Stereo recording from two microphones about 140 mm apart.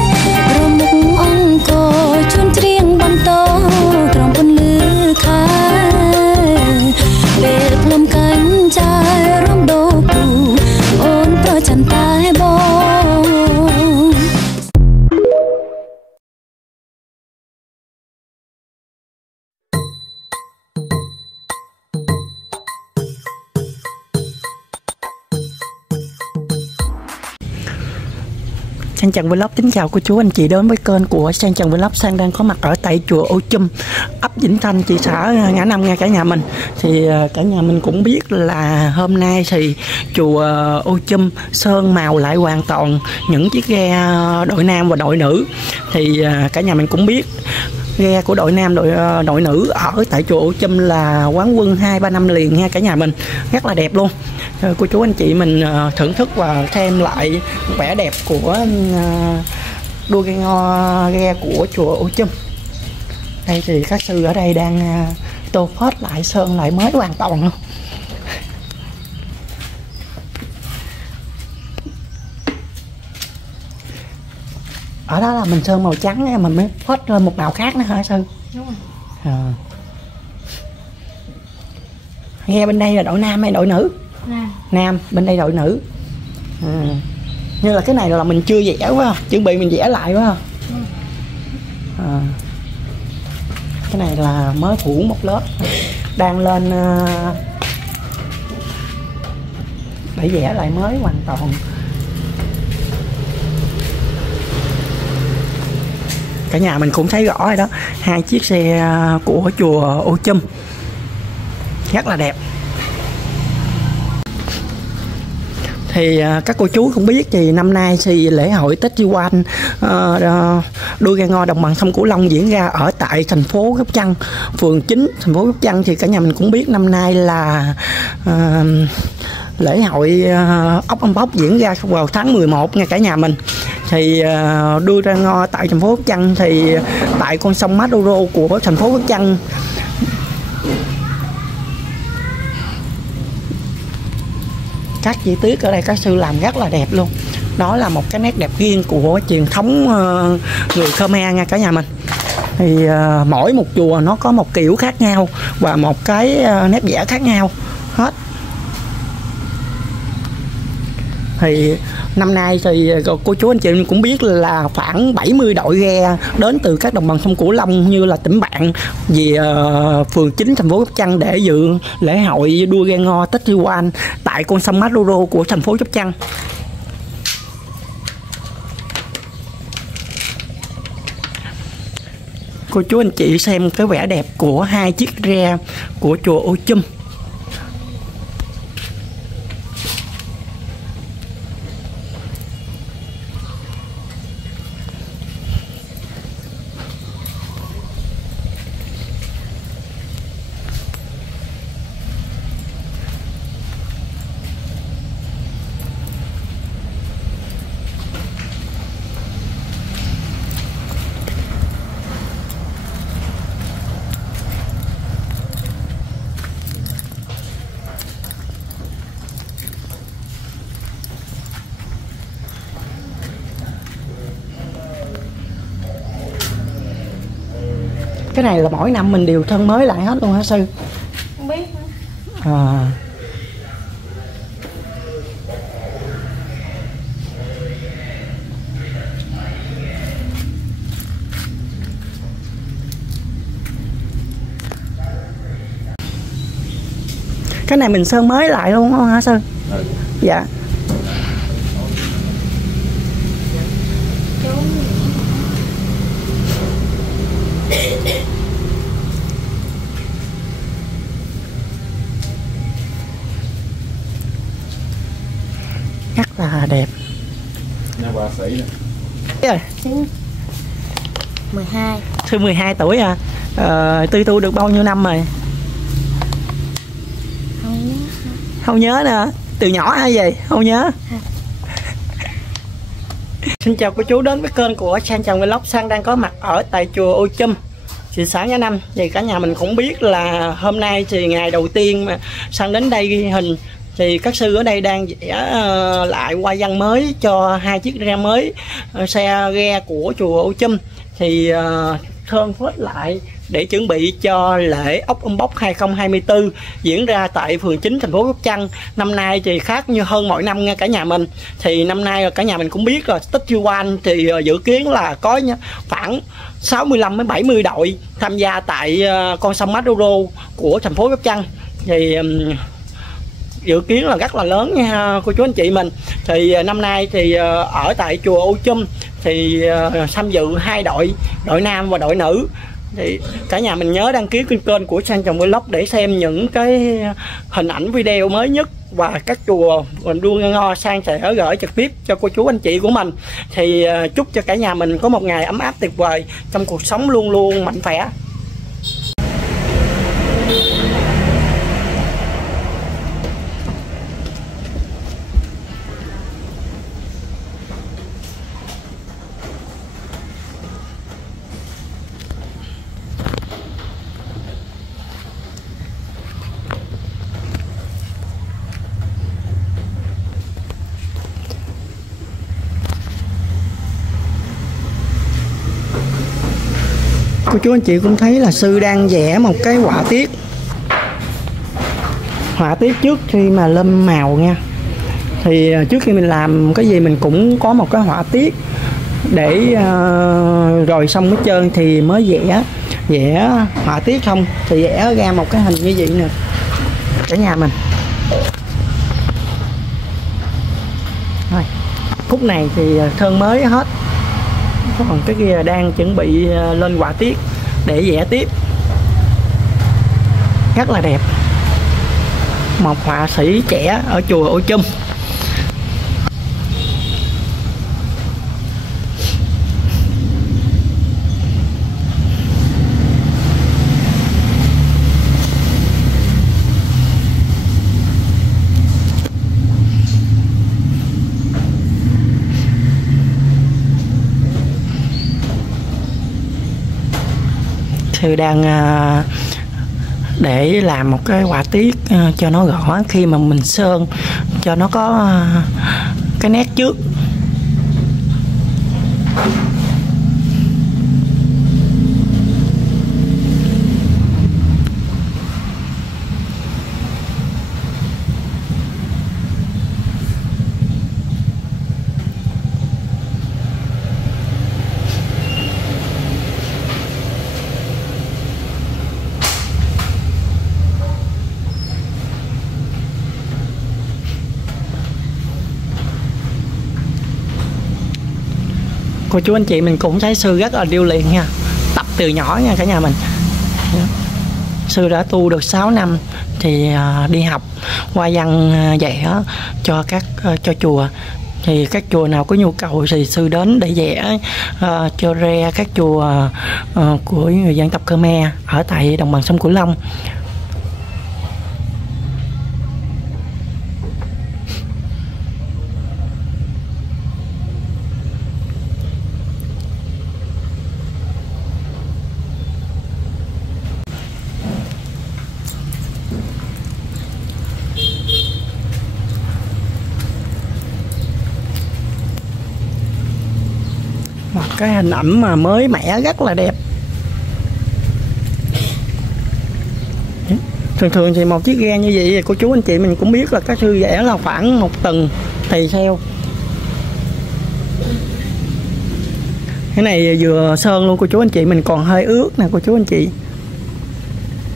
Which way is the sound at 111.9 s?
5° right (ahead or behind).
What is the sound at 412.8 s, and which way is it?
Speech, 5° right (ahead or behind).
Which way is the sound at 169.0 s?
25° right (ahead or behind).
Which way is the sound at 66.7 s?
Centre (ahead or behind).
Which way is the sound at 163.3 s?
20° right (ahead or behind).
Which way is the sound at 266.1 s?
20° right (ahead or behind).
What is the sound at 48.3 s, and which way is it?
Speech, 15° right (ahead or behind).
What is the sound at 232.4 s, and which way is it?
Speech, 10° right (ahead or behind).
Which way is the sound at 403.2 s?
Centre (ahead or behind).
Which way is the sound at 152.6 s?
20° right (ahead or behind).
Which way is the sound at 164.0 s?
35° right (ahead or behind).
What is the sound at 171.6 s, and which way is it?
Speech, 50° right (ahead or behind).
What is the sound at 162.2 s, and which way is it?
Speech, 30° right (ahead or behind).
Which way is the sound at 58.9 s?
5° right (ahead or behind).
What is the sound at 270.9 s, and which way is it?
Speech, 5° right (ahead or behind).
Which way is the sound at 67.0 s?
10° right (ahead or behind).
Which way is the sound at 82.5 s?
10° right (ahead or behind).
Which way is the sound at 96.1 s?
15° right (ahead or behind).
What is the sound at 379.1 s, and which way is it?
Speech, 5° right (ahead or behind).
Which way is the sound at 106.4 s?
Centre (ahead or behind).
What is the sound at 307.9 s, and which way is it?
Speech, 5° right (ahead or behind).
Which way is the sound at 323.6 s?
10° right (ahead or behind).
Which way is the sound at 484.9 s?
Centre (ahead or behind).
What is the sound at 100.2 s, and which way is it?
Speech, 10° right (ahead or behind).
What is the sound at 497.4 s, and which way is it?
Speech, 10° right (ahead or behind).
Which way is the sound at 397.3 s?
5° right (ahead or behind).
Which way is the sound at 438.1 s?
5° right (ahead or behind).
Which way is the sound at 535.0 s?
5° right (ahead or behind).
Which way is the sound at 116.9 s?
20° right (ahead or behind).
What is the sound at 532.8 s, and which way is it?
Speech, 15° right (ahead or behind).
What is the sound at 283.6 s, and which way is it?
Speech, 5° right (ahead or behind).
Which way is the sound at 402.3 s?
10° right (ahead or behind).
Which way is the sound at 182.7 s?
5° left (ahead or behind).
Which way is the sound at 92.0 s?
15° left (ahead or behind).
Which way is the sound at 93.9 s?
Centre (ahead or behind).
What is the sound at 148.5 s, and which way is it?
Speech, 20° right (ahead or behind).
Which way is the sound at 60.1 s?
15° right (ahead or behind).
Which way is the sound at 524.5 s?
10° right (ahead or behind).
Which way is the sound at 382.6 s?
5° right (ahead or behind).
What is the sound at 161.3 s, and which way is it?
Speech, 15° right (ahead or behind).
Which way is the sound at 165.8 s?
25° right (ahead or behind).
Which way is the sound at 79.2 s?
Centre (ahead or behind).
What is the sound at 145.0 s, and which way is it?
Speech, centre (ahead or behind).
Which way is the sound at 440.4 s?
5° right (ahead or behind).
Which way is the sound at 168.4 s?
15° right (ahead or behind).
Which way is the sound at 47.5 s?
15° right (ahead or behind).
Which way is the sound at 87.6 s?
25° right (ahead or behind).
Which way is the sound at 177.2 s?
5° right (ahead or behind).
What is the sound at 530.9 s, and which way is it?
Speech, 20° right (ahead or behind).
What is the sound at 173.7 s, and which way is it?
Speech, 20° right (ahead or behind).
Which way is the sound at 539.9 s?
10° right (ahead or behind).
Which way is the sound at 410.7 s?
5° left (ahead or behind).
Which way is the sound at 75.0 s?
25° right (ahead or behind).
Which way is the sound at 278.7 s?
20° right (ahead or behind).